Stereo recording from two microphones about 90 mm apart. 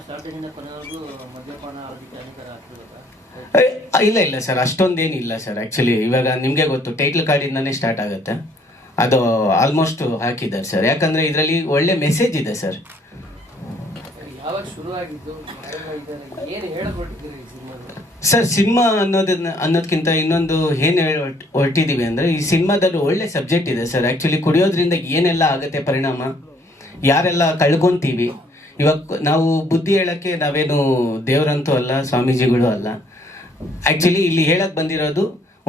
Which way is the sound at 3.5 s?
30° left (ahead or behind).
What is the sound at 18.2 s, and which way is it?
A man's voice, 35° left (ahead or behind).